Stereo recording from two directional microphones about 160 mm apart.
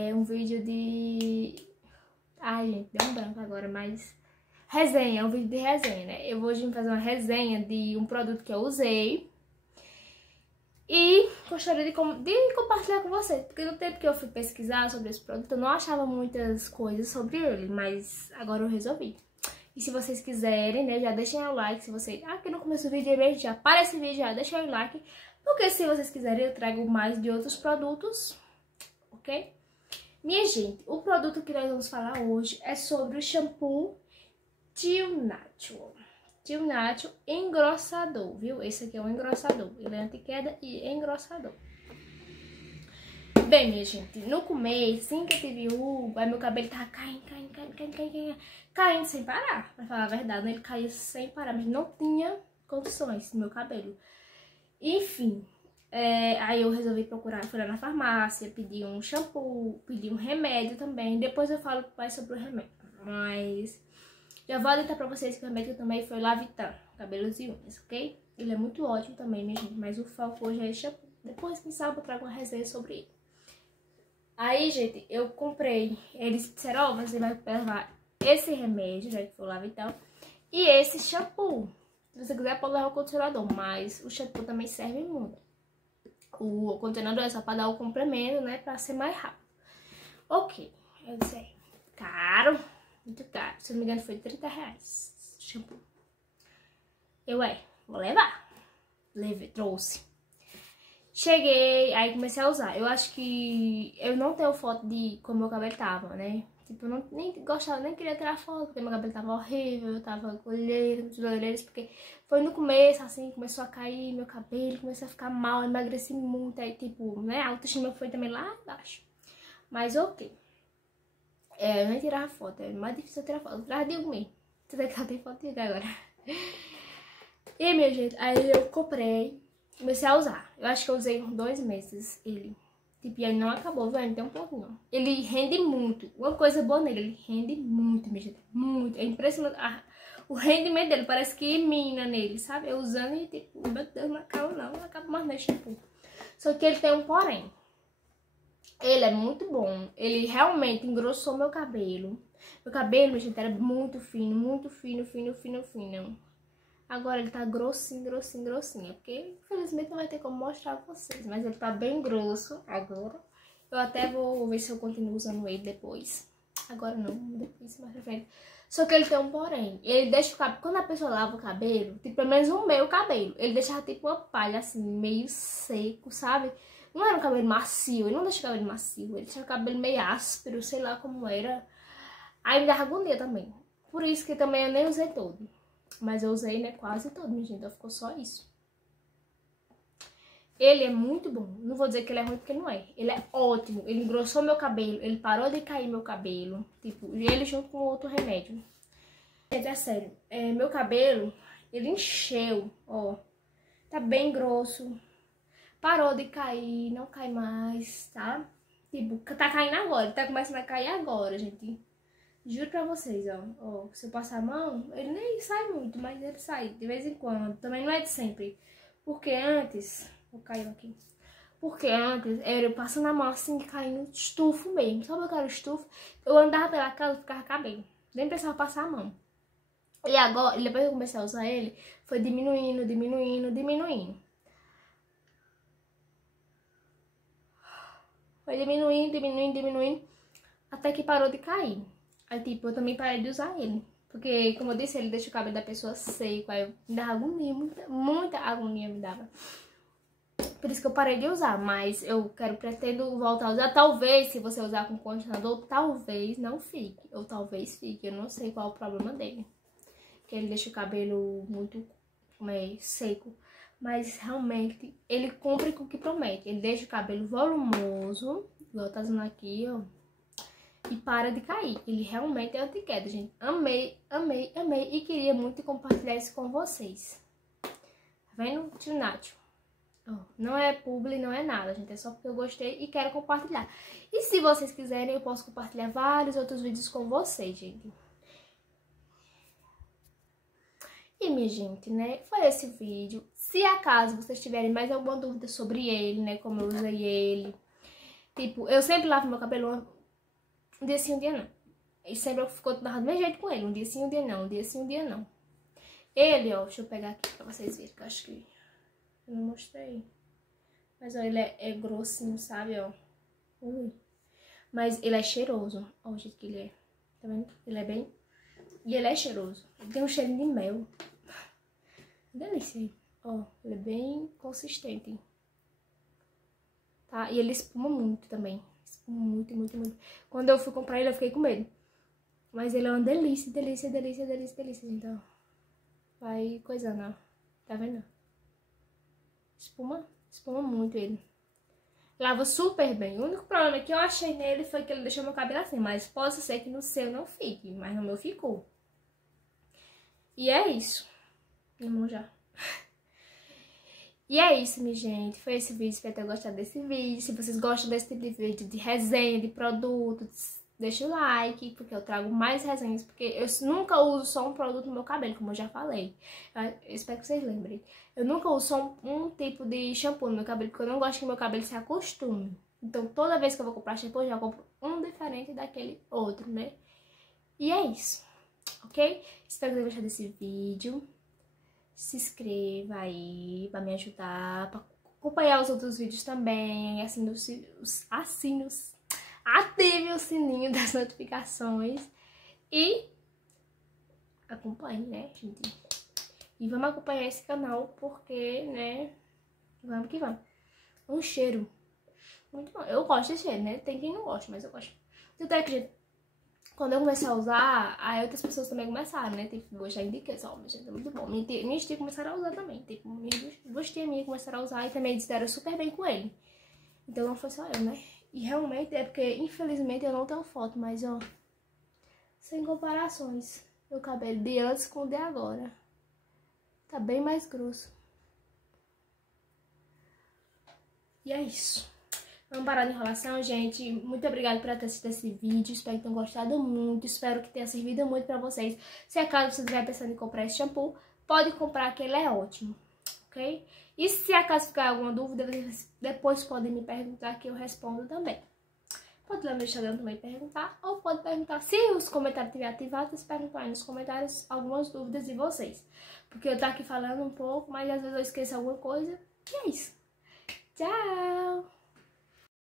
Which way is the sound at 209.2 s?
10° right (ahead or behind).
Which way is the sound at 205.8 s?
10° right (ahead or behind).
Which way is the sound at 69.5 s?
10° right (ahead or behind).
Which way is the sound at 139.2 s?
15° right (ahead or behind).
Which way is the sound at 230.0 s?
10° right (ahead or behind).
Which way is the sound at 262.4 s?
15° right (ahead or behind).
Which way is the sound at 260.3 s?
20° right (ahead or behind).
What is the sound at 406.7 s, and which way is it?
A woman's voice, 15° right (ahead or behind).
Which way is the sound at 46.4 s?
10° right (ahead or behind).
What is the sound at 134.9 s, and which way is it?
A woman's voice, 10° right (ahead or behind).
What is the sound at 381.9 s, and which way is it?
A woman's voice, 10° right (ahead or behind).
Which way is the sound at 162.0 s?
10° right (ahead or behind).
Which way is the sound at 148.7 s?
20° right (ahead or behind).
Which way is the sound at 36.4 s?
5° right (ahead or behind).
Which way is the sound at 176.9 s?
15° right (ahead or behind).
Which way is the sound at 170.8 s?
10° left (ahead or behind).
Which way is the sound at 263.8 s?
Centre (ahead or behind).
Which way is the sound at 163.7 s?
10° right (ahead or behind).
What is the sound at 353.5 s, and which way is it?
Speech, 10° right (ahead or behind).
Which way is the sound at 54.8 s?
10° right (ahead or behind).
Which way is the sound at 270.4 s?
15° right (ahead or behind).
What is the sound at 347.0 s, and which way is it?
Speech, 15° right (ahead or behind).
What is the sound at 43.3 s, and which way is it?
A woman's voice, 10° right (ahead or behind).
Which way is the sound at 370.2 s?
10° right (ahead or behind).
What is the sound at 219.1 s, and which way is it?
A woman's voice, 15° right (ahead or behind).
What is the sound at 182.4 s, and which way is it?
A woman's voice, 15° right (ahead or behind).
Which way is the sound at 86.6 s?
10° right (ahead or behind).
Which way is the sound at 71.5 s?
10° right (ahead or behind).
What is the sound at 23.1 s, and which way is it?
A woman's voice, 10° right (ahead or behind).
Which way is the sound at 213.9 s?
10° right (ahead or behind).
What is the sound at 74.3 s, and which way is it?
A woman's voice, 10° right (ahead or behind).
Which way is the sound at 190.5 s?
10° right (ahead or behind).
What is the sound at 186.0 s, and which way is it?
A woman's voice, 15° right (ahead or behind).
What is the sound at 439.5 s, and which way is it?
Speech, 10° right (ahead or behind).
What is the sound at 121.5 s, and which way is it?
A woman's voice, 10° right (ahead or behind).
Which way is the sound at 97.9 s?
10° right (ahead or behind).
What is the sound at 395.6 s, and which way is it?
Finger snapping, 25° right (ahead or behind).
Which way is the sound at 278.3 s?
10° right (ahead or behind).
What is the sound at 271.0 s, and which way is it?
A woman's voice, 10° right (ahead or behind).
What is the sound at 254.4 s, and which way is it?
A woman's voice, 10° right (ahead or behind).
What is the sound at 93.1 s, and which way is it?
Speech, 10° right (ahead or behind).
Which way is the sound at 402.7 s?
10° right (ahead or behind).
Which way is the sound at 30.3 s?
10° right (ahead or behind).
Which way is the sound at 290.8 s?
5° right (ahead or behind).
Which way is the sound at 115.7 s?
15° right (ahead or behind).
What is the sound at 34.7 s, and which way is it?
A child's voice, 10° right (ahead or behind).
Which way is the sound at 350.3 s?
10° right (ahead or behind).